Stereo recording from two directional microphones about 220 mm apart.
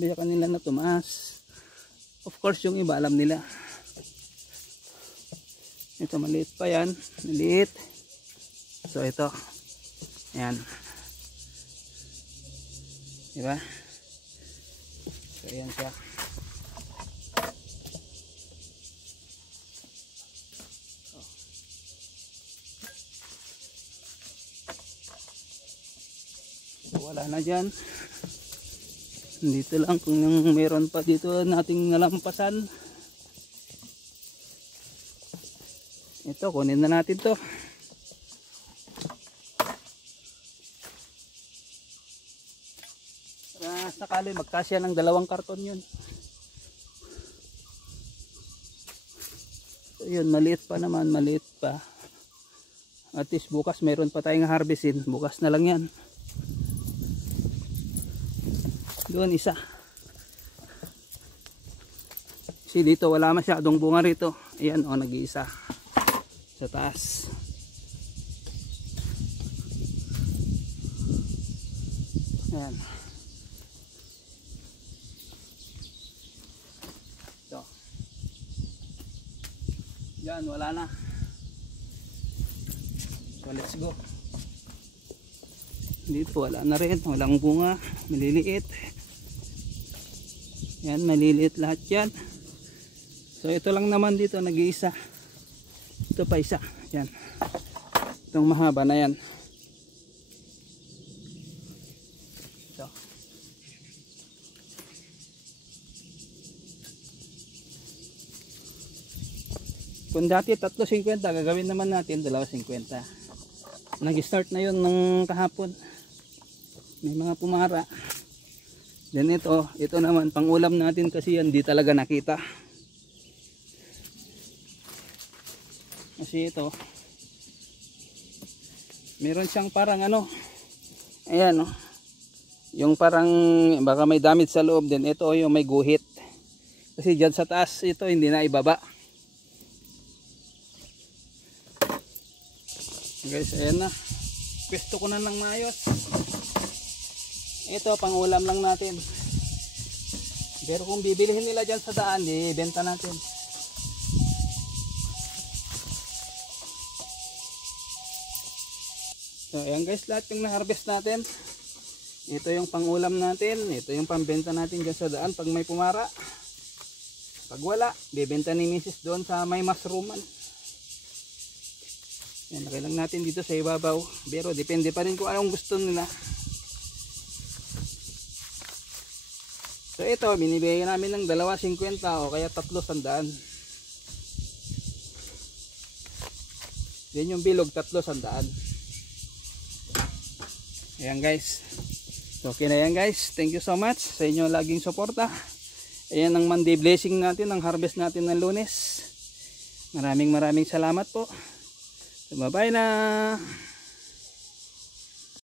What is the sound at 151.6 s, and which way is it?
Rub, 15° left (ahead or behind).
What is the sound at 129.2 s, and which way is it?
Speech, 40° left (ahead or behind).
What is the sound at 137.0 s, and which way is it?
Speech, 10° right (ahead or behind).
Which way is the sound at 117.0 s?
25° right (ahead or behind).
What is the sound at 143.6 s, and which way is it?
Speech, 20° left (ahead or behind).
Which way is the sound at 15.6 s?
10° left (ahead or behind).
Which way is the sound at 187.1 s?
10° left (ahead or behind).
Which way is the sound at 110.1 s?
5° right (ahead or behind).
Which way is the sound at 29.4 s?
Centre (ahead or behind).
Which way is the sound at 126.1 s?
35° left (ahead or behind).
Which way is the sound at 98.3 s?
20° left (ahead or behind).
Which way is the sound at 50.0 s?
15° left (ahead or behind).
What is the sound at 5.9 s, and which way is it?
Speech, centre (ahead or behind).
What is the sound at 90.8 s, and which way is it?
Speech, 25° right (ahead or behind).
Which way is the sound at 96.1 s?
35° right (ahead or behind).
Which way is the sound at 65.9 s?
30° left (ahead or behind).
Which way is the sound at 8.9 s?
10° left (ahead or behind).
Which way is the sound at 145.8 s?
30° left (ahead or behind).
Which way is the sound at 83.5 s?
50° left (ahead or behind).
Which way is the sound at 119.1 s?
15° right (ahead or behind).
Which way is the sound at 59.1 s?
30° left (ahead or behind).